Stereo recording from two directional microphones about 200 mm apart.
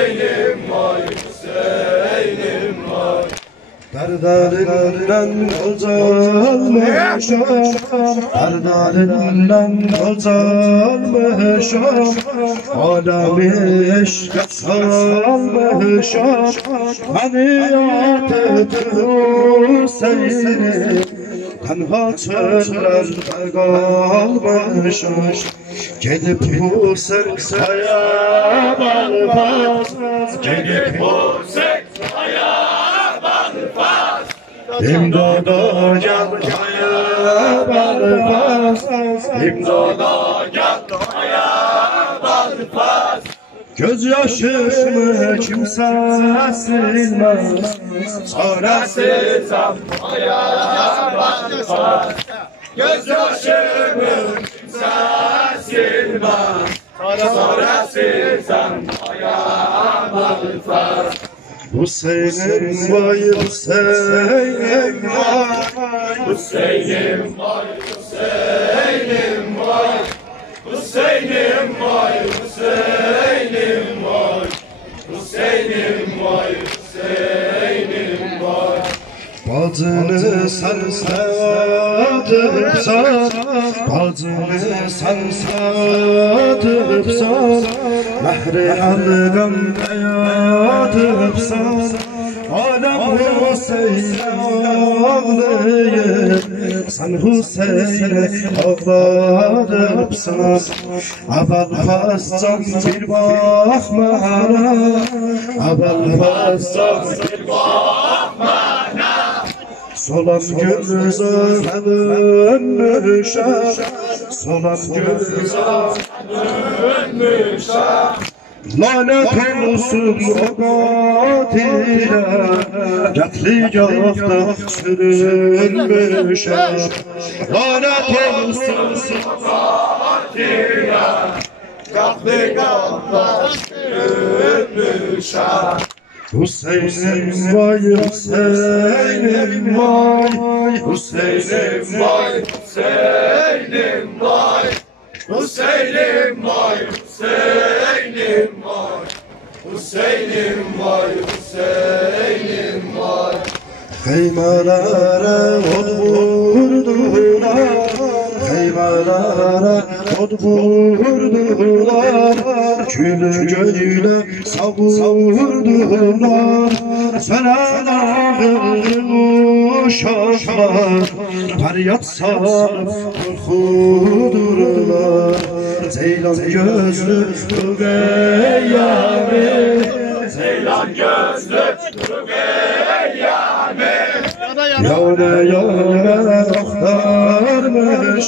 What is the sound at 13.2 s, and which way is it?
Speech, 50° left (ahead or behind).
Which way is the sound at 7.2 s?
15° left (ahead or behind).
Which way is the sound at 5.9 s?
15° left (ahead or behind).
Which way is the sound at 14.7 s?
50° left (ahead or behind).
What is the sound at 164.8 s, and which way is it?
Music, 55° right (ahead or behind).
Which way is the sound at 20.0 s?
10° right (ahead or behind).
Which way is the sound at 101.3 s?
40° left (ahead or behind).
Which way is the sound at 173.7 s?
20° right (ahead or behind).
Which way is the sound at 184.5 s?
55° left (ahead or behind).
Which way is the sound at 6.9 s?
10° right (ahead or behind).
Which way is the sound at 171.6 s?
40° right (ahead or behind).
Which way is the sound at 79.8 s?
40° right (ahead or behind).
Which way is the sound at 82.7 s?
40° right (ahead or behind).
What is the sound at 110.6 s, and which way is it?
Mantra, 25° left (ahead or behind).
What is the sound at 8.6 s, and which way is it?
Mantra, 20° left (ahead or behind).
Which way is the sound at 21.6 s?
40° right (ahead or behind).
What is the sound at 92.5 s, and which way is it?
Music, 10° left (ahead or behind).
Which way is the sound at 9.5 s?
30° left (ahead or behind).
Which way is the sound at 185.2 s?
40° left (ahead or behind).